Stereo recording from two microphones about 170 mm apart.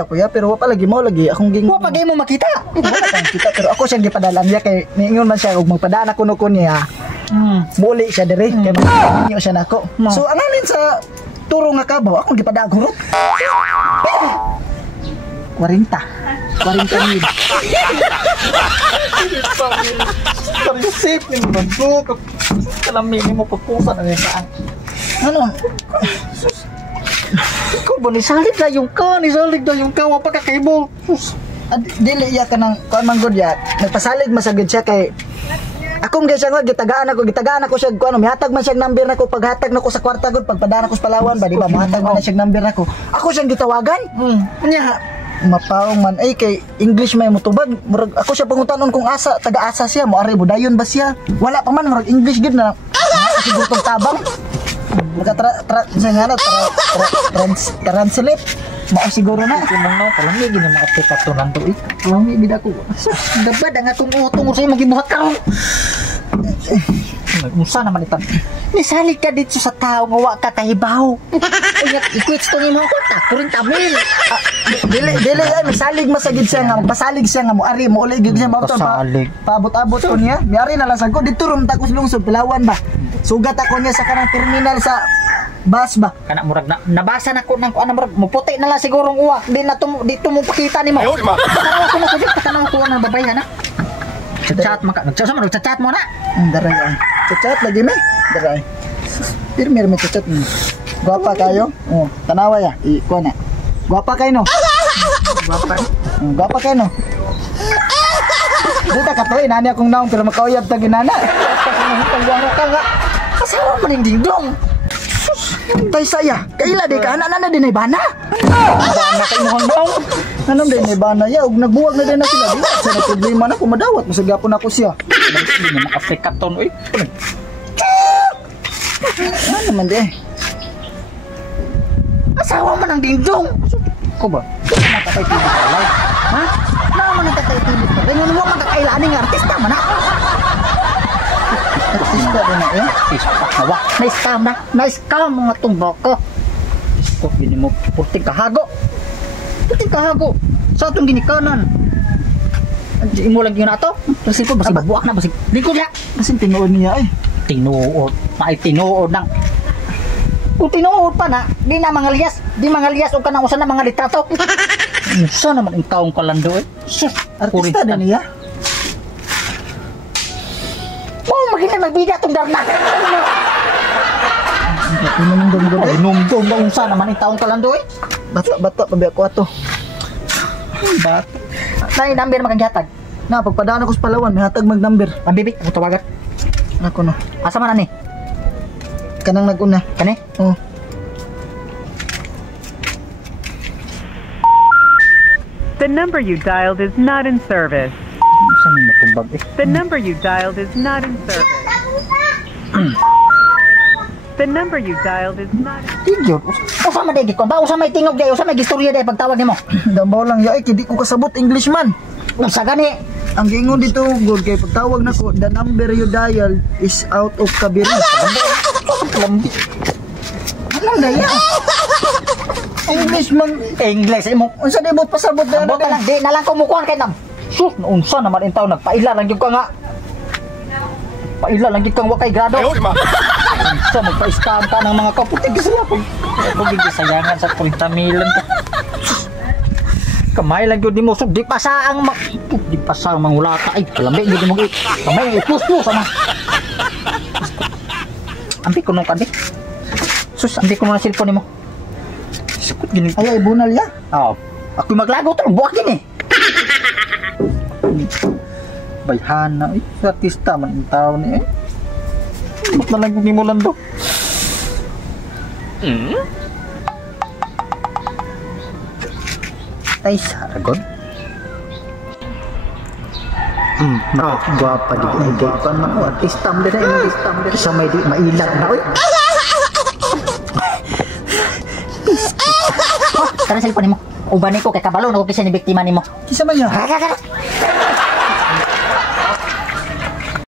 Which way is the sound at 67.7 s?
15° right (ahead or behind).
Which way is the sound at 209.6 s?
10° left (ahead or behind).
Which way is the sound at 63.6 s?
90° right.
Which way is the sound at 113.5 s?
20° right (ahead or behind).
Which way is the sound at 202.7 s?
Centre (ahead or behind).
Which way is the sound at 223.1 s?
10° left (ahead or behind).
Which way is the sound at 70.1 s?
5° right (ahead or behind).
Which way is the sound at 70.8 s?
15° right (ahead or behind).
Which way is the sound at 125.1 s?
Centre (ahead or behind).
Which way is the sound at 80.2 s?
15° left (ahead or behind).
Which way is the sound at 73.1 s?
70° right (ahead or behind).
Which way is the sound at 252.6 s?
10° right (ahead or behind).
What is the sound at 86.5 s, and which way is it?
Speech, 55° right (ahead or behind).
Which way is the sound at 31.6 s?
50° left (ahead or behind).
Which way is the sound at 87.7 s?
25° right (ahead or behind).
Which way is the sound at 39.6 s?
20° left (ahead or behind).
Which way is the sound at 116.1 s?
5° right (ahead or behind).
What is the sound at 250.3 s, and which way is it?
Speech, centre (ahead or behind).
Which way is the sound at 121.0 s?
20° left (ahead or behind).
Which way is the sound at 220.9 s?
Centre (ahead or behind).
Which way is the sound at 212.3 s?
20° right (ahead or behind).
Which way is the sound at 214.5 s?
10° left (ahead or behind).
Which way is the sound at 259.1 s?
15° right (ahead or behind).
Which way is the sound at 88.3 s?
10° right (ahead or behind).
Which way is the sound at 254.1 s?
15° right (ahead or behind).